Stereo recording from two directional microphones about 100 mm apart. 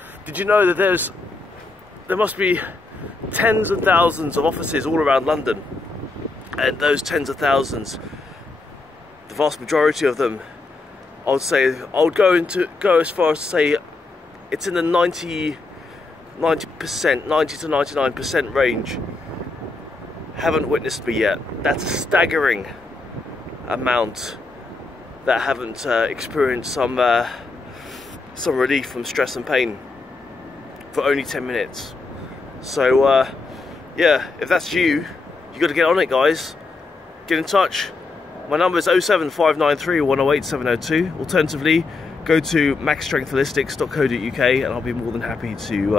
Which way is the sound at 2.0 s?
15° right (ahead or behind).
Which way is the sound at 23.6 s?
10° right (ahead or behind).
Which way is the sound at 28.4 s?
Centre (ahead or behind).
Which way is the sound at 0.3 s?
15° right (ahead or behind).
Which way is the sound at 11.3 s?
5° right (ahead or behind).